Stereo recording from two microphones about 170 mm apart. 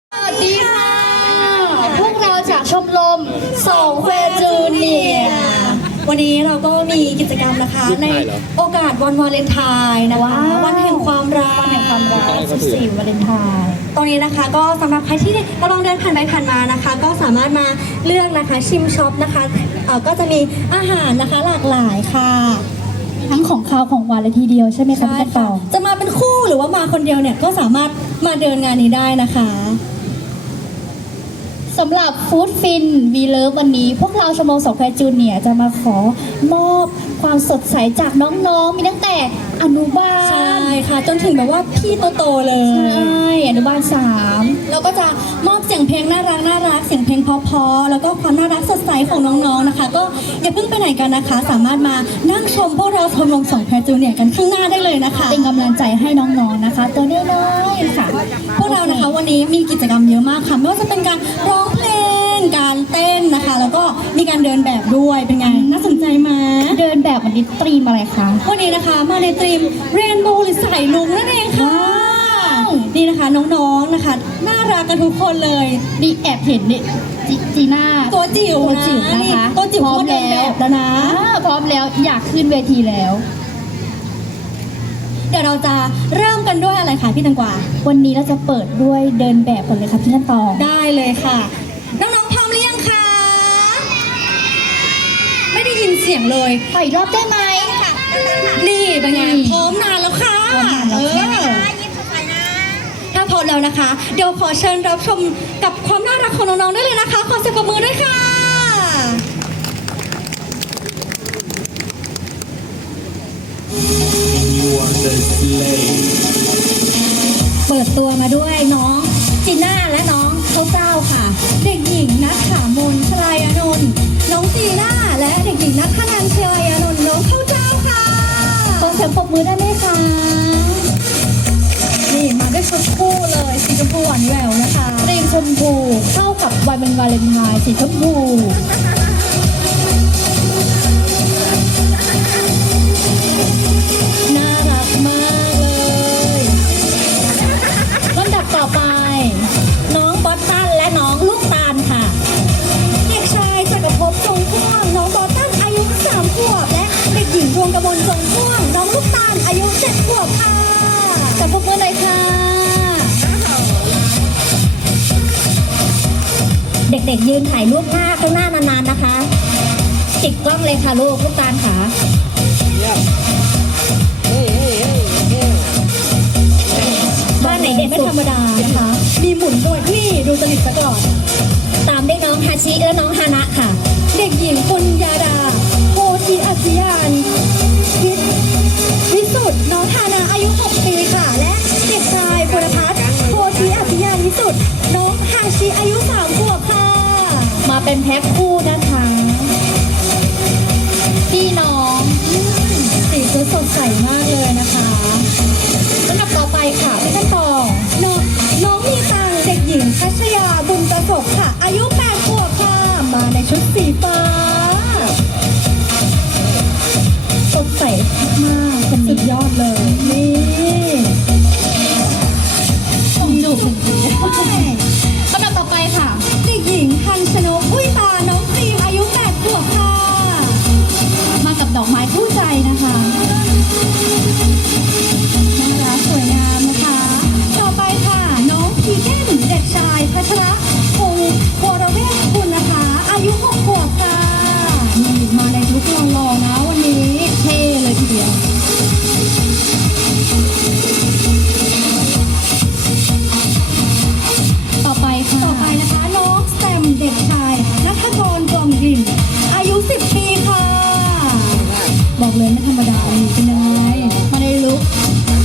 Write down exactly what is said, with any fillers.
สวัสดีค่ะพวกเราจากชมรมสองเฟจูเนียวันนี้เราก็มีกิจกรรมนะคะในโอกาสวันวาเลนไทน์นะคะวันแห่งความรักวันแห่งความรักสิบสี่วาเลนไทน์ตรงนี้นะคะก็สำหรับใครที่กำลังเดินผ่านไปผ่านมานะคะก็สามารถมาเลือกนะคะชิมช็อปนะคะเอ่อก็จะมีอาหารนะคะหลากหลายค่ะทั้งของคาวของหวานเลยทีเดียวใช่ไหมคะพี่ต่อจะมาเป็นคู่หรือว่ามาคนเดียวเนี่ยก็สามารถมาเดินงานนี้ได้นะคะสำหรับฟู้ดฟินวีเลิฟวันนี้พวกเราชมรมสองแควจูเนียจะมาขอมอบความสดใสจากน้องๆมีตั้งแต่อนุบาลใช่ค่ะจนถึงแบบว่าพี่โตๆเลยใช่อนุบาลสามแล้วก็จะมอบเสียงเพลงน่ารักน่ารักเสียงเพลงเพราะๆแล้วก็ความน่ารักสดใสของน้องๆนะคะก็อย่าเพิ่งไปไหนกันนะคะสามารถมานั่งชมพวกเราชมรมสองแควจูเนียกันข้างหน้าได้เลยนะคะเป็นกำลังใจให้น้องๆนะคะตัวน้อยๆค่ะพวกเรานะคะวันนี้มีกิจกรรมเยอะมากค่ะไม่ว่าจะเป็นการร้องเพลงการเต้นนะคะแล้วก็มีการเดินแบบด้วยเป็นไงน่าสนใจไหมเดินแบบวันนี้ตรีมอะไรคะวันนี้นะคะมาในตรีมเรนโบว์หรือสายลุงนั่นเองค่ะนี่นะคะน้องๆนะคะน่ารักกันทุกคนเลยมีแอบเห็นนี่จีน่าตัวจิ๋วตัวจิ๋วนะคะตัวจิ๋วพร้อมแล้วแล้วนะพร้อมแล้วอยากขึ้นเวทีแล้วเดี๋ยวเราจะเริ่มกันด้วยอะไรคะพี่ตังกวาวันนี้เราจะเปิดด้วยเดินแบบก่อนเลยค่ะพี่ตังตองได้เลยค่ะน้องๆพร้อมหรือยังคะไม่ได้ยินเสียงเลยขออีกรอบได้ไหมนี่เป็นไงพร้อมนานแล้วค่ะเออถ้าพร้อมแล้วนะคะเดี๋ยวขอเชิญรับชมกับความน่ารักของน้องๆได้เลยนะคะขอเสียงปรบมือด้วยค่ะเปิดตัวมาด้วยน้องจีน่าและน้องเขาเจ้าค่ะเด็กหญิงนัทถามนชลายานนท์น้องจีน่าและเด็กหญิงนัทธนันท์ชลายานนท์น้องเขาเจ้าค่ะขอเสียงปรบมือได้ไหมคะนี่มาด้วยชุดคู่เลยสีชมพูหวานแหววนะคะเรียงชมพูเข้ากับวันเป็นวาเลนไทน์สีชมพูน่ารักมากเลยลำดับต่อไปน้องบอสตันและน้องลูกตาลค่ะเด็กชายจักรภพจงพ่วงน้องบอสตันอายุสามขวบและเด็กหญิงดวงกมลจงพ่วงน้องลูกตาลอายุเจ็ดขวบค่ะจับพวกมือเลยค่ะเด็กๆยืนถ่ายรูปหน้าข้างหน้านานๆนะคะติดกล้องเลยค่ะลูกลูกตาลค่ะบ้านไหนเด็กไม่ธรรมดานะคะมีหมุนด้วยนี่ดูจริตซะก่อนตามด้วยน้องฮาชิและน้องฮานะค่ะเด็กหญิงปุญญาดาโพธิอัศยานวิวิสุทธ์น้องฮานะอายุหกปีค่ะและเด็กชายปุรพัฒน์โพธิอัศยานวิสุทธ์น้องฮาชิอายุสามขวบค่ะมาเป็นแพ็คคู่นะคะพี่น้องสีชุดสดใสมากเลยนะคะลำดับต่อไปค่ะพี่ขั้นตอนน้องน้องมีตังเด็กหญิงคัชยาบุญประสบค่ะอายุแปดขวบค่ะมาในชุดสีฟ้าสดใสมากเป็นสุดยอดเลยนี่ส่งดูถึงดีลำดับต่อไปค่ะเด็กหญิงทันชนกอุ้ยตาน้องครีมอายุแปดขวบค่ะมากับดอกไม้คู่ใจนะคะน่ารักสวยงามนะคะต่อไปค่ะน้องพีเก้นเด็กชายพัชระพงศ์วรเวชกุลนะคะอายุหกขวบค่ะนี่มาในลุคหล่อๆนะวันนี้เท่เลยทีเดียวต่อไปค่ะต่อไปนะคะน้องแซมเด็กชายณัฐกรกล่อมกลิ่นอายุสิบปีค่ะบอกเลยไม่ธรรมดาเป็นยังไงมาในลุค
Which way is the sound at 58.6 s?
40° left (ahead or behind).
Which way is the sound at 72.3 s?
40° left (ahead or behind).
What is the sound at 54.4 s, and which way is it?
A woman's voice, 40° left (ahead or behind).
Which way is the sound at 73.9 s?
35° left (ahead or behind).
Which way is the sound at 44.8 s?
40° left (ahead or behind).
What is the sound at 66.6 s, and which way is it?
A woman's voice, 35° left (ahead or behind).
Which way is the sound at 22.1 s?
40° left (ahead or behind).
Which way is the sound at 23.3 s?
40° left (ahead or behind).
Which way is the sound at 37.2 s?
40° left (ahead or behind).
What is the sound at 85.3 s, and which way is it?
A child's voice, 35° left (ahead or behind).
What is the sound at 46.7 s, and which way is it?
A woman's voice, 40° left (ahead or behind).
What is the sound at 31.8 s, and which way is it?
A woman's voice, 40° left (ahead or behind).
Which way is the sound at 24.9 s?
40° left (ahead or behind).